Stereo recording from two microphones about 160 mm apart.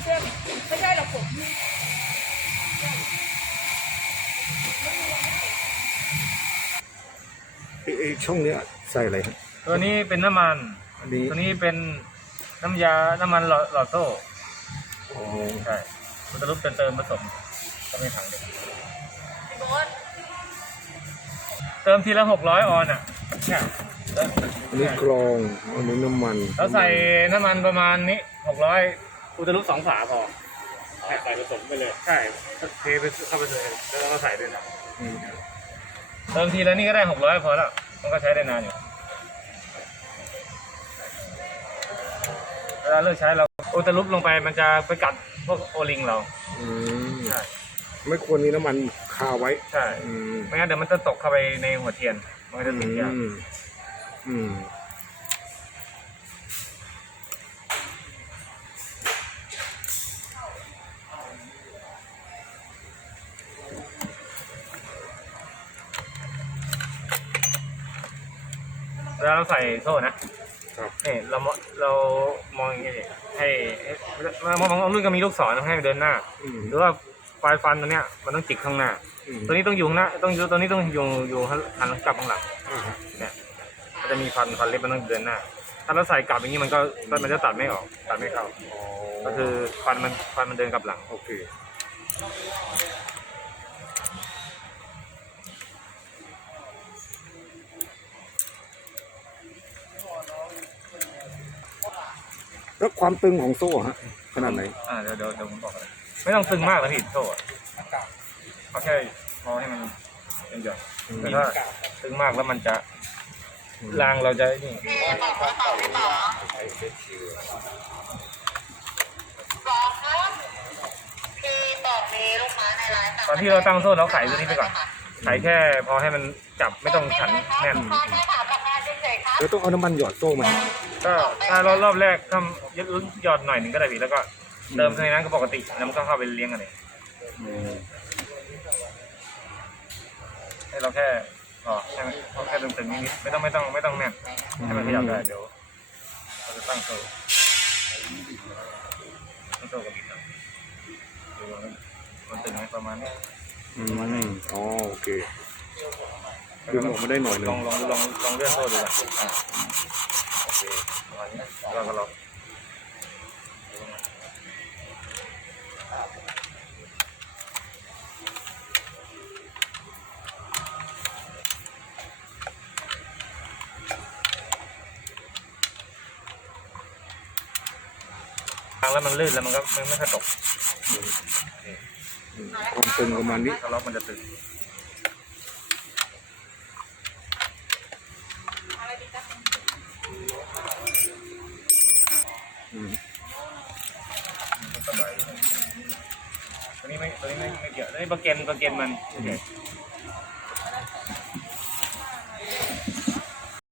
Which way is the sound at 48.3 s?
Centre (ahead or behind).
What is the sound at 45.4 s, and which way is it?
A man's voice, centre (ahead or behind).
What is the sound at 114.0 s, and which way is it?
Speech, 25° left (ahead or behind).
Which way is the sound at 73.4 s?
5° left (ahead or behind).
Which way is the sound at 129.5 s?
15° left (ahead or behind).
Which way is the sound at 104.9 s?
Centre (ahead or behind).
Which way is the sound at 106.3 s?
10° left (ahead or behind).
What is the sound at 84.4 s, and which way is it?
Speech, 5° left (ahead or behind).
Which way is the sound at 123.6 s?
5° left (ahead or behind).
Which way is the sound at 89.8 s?
Centre (ahead or behind).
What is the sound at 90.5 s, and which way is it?
Speech, centre (ahead or behind).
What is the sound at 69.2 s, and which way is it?
A man's voice, 5° right (ahead or behind).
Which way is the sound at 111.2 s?
15° left (ahead or behind).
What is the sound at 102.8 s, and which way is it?
Speech, 10° left (ahead or behind).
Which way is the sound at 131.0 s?
5° right (ahead or behind).